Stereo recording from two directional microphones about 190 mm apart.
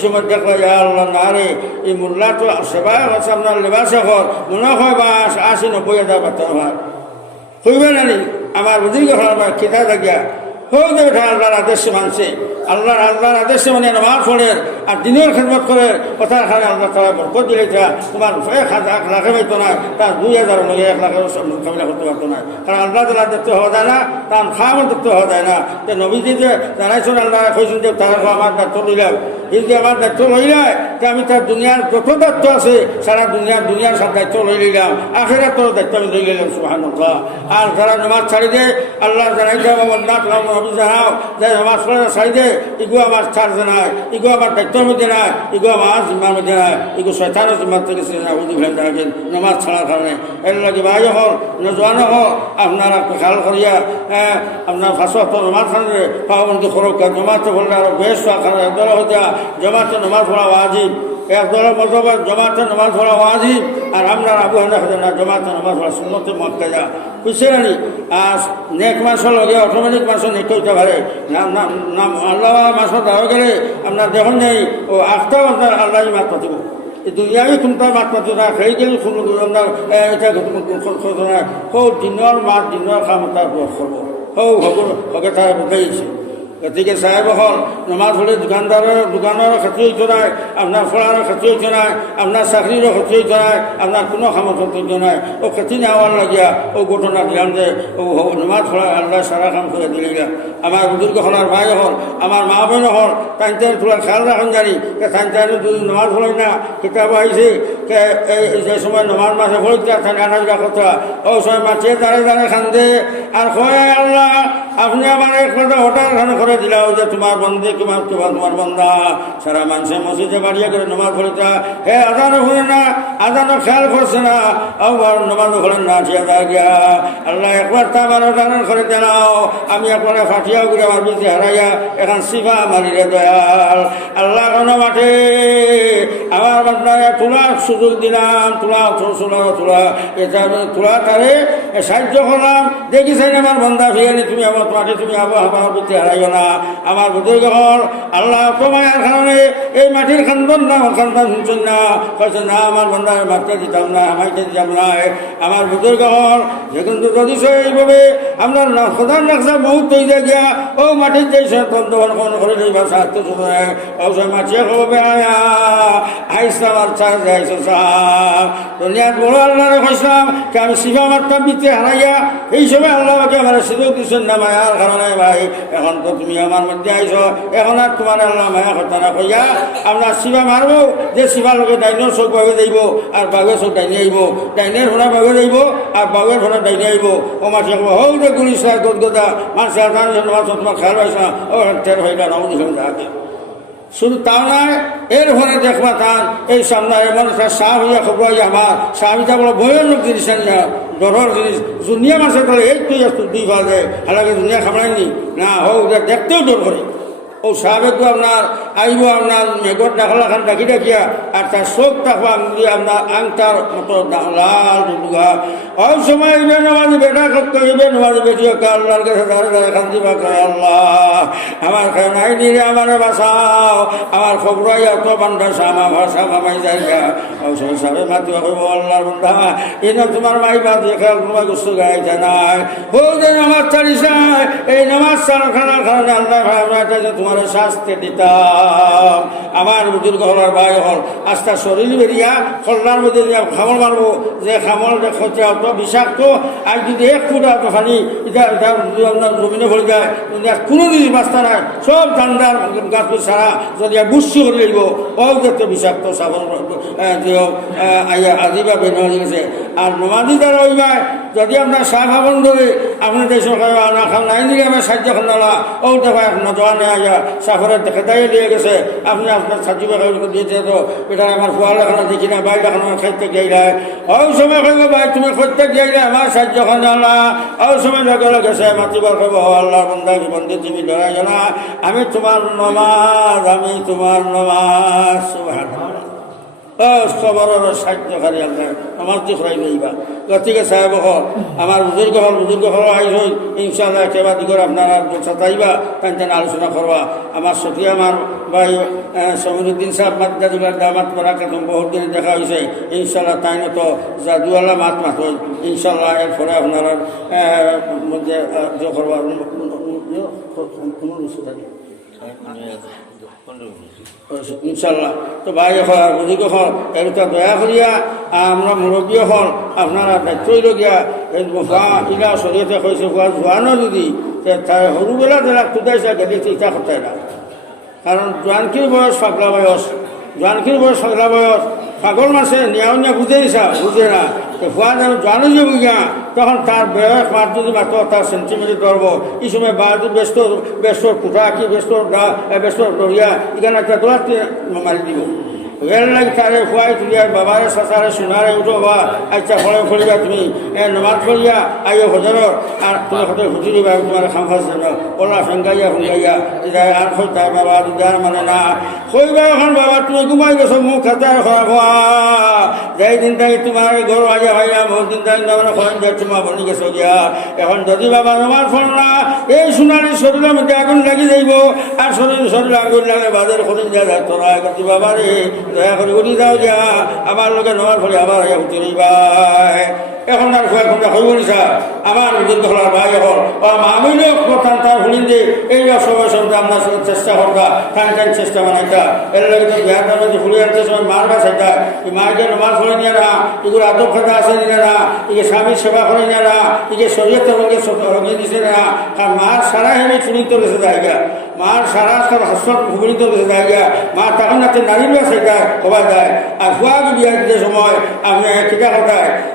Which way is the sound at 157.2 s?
40° left (ahead or behind).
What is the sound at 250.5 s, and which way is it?
A man's voice, 40° left (ahead or behind).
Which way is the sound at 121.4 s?
40° left (ahead or behind).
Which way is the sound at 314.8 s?
45° left (ahead or behind).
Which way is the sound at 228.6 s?
40° left (ahead or behind).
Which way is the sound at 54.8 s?
40° left (ahead or behind).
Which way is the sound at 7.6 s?
45° left (ahead or behind).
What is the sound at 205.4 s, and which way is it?
A man's voice, 40° left (ahead or behind).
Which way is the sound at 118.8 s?
40° left (ahead or behind).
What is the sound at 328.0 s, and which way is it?
A man's voice, 40° left (ahead or behind).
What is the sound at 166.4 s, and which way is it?
Music, 40° left (ahead or behind).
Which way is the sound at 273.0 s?
40° left (ahead or behind).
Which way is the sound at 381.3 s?
45° left (ahead or behind).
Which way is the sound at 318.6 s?
40° left (ahead or behind).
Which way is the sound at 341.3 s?
40° left (ahead or behind).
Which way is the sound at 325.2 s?
40° left (ahead or behind).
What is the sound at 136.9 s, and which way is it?
Mantra, 40° left (ahead or behind).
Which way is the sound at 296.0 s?
40° left (ahead or behind).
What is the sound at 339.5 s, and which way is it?
A man's voice, 40° left (ahead or behind).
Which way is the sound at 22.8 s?
45° left (ahead or behind).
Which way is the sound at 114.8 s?
40° left (ahead or behind).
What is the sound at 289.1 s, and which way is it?
A man's voice, 45° left (ahead or behind).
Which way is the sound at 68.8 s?
40° left (ahead or behind).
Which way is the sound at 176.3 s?
40° left (ahead or behind).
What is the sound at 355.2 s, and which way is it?
A man's voice, 40° left (ahead or behind).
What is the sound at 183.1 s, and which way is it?
A man's voice, 45° left (ahead or behind).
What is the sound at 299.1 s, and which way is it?
A man's voice, 40° left (ahead or behind).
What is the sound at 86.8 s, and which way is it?
A man's voice, 45° left (ahead or behind).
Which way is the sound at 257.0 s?
45° left (ahead or behind).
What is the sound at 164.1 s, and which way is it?
Speech, 40° left (ahead or behind).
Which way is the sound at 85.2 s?
40° left (ahead or behind).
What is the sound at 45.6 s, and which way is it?
A man's voice, 45° left (ahead or behind).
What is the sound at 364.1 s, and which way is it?
Speech, 40° left (ahead or behind).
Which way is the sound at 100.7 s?
40° left (ahead or behind).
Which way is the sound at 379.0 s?
40° left (ahead or behind).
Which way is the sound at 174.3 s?
40° left (ahead or behind).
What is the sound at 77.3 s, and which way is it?
A man's voice, 40° left (ahead or behind).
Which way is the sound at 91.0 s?
40° left (ahead or behind).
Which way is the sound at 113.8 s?
40° left (ahead or behind).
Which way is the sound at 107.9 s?
40° left (ahead or behind).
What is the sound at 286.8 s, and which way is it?
A man's voice, 45° left (ahead or behind).